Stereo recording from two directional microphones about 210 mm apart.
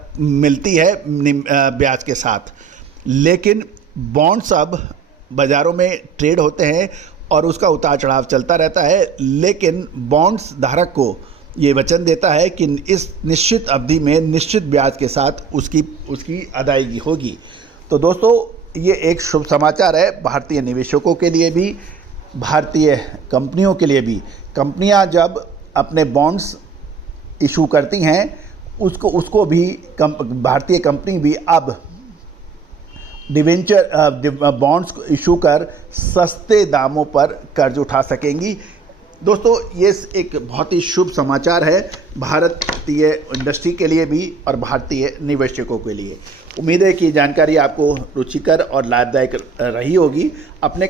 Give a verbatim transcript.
मिलती है ब्याज के साथ, लेकिन बॉन्ड्स अब बाज़ारों में ट्रेड होते हैं और उसका उतार चढ़ाव चलता रहता है, लेकिन बॉन्ड्स धारक को ये वचन देता है कि इस निश्चित अवधि में निश्चित ब्याज के साथ उसकी उसकी अदायगी होगी। तो दोस्तों, ये एक शुभ समाचार है भारतीय निवेशकों के लिए भी, भारतीय कंपनियों के लिए भी। कंपनियां जब अपने बॉन्ड्स इशू करती हैं उसको उसको भी कम, भारतीय कंपनी भी अब डिवेंचर बॉन्ड्स को इशू कर सस्ते दामों पर कर्ज उठा सकेंगी। दोस्तों, ये एक बहुत ही शुभ समाचार है भारतीय इंडस्ट्री के लिए भी और भारतीय निवेशकों के लिए। उम्मीद है कि जानकारी आपको रुचिकर और लाभदायक रही होगी। अपने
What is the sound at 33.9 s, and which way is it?
Speech, 15° right (ahead or behind).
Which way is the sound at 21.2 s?
5° right (ahead or behind).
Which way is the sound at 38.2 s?
15° right (ahead or behind).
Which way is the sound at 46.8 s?
70° right (ahead or behind).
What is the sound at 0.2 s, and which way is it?
A man's voice, 35° right (ahead or behind).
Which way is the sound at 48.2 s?
5° right (ahead or behind).